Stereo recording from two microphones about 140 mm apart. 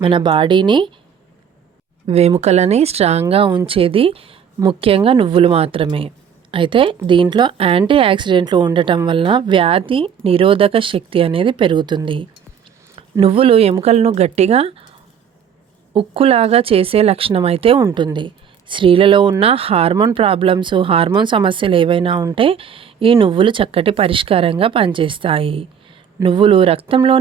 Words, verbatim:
మన బాడీని వెముకలని స్ట్రాంగ్గా ఉంచేది ముఖ్యంగా నువ్వులు మాత్రమే. అయితే దీంట్లో యాంటీ ఆక్సిడెంట్లు ఉండటం వల్ల వ్యాధి నిరోధక శక్తి అనేది పెరుగుతుంది. నువ్వులు ఎముకలను గట్టిగా ఉక్కులాగా చేసే లక్షణం అయితే ఉంటుంది. స్త్రీలలో ఉన్న హార్మోన్ ప్రాబ్లమ్స్ హార్మోన్ సమస్యలు ఏవైనా ఉంటే ఈ నువ్వులు చక్కటి పరిష్కారంగా పనిచేస్తాయి. నువ్వులు రక్తంలో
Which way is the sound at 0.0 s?
35° right (ahead or behind).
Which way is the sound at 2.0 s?
45° right (ahead or behind).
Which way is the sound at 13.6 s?
45° right (ahead or behind).